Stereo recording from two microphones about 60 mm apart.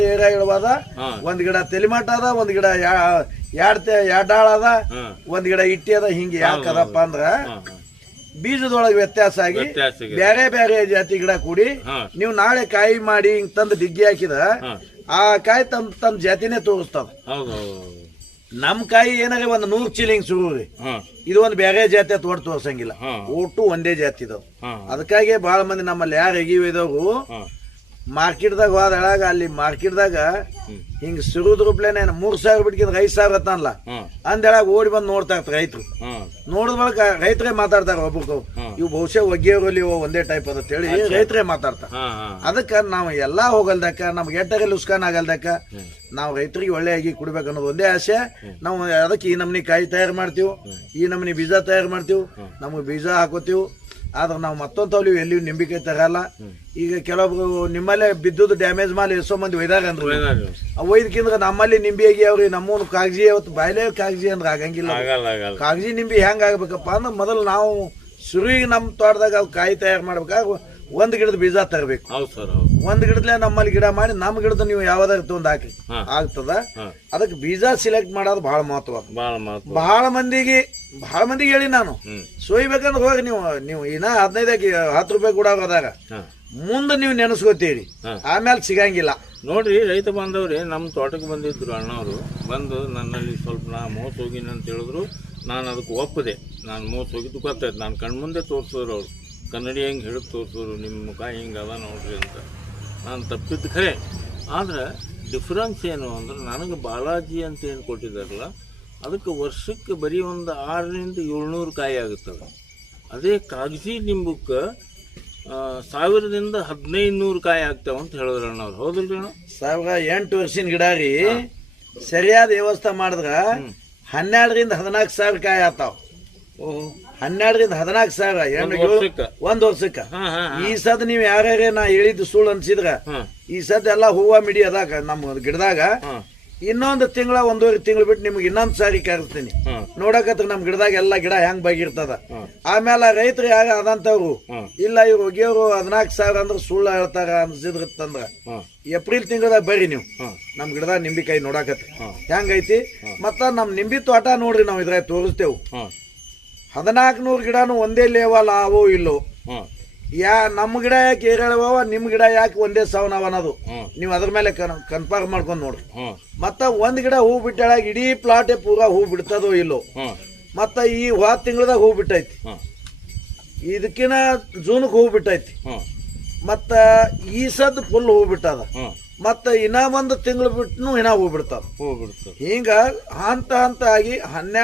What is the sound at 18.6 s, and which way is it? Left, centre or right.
A man's voice, centre.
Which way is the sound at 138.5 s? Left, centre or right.
Centre.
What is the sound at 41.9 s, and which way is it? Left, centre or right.
Speech, centre.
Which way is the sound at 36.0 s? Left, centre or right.
Centre.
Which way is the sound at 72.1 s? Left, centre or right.
Centre.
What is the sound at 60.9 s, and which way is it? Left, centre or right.
A man's voice, centre.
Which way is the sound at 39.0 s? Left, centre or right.
Centre.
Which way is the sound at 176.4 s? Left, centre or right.
Centre.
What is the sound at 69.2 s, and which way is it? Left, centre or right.
A man's voice, centre.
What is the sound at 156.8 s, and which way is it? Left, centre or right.
A man's voice, centre.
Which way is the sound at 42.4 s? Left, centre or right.
Centre.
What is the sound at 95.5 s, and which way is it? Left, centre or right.
Speech, centre.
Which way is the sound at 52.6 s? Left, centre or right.
Left.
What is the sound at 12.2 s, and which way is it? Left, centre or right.
A man's voice, centre.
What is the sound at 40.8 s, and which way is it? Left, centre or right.
A man's voice, centre.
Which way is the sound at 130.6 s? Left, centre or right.
Centre.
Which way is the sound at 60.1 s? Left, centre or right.
Centre.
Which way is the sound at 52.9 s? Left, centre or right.
Centre.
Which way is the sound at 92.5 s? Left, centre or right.
Centre.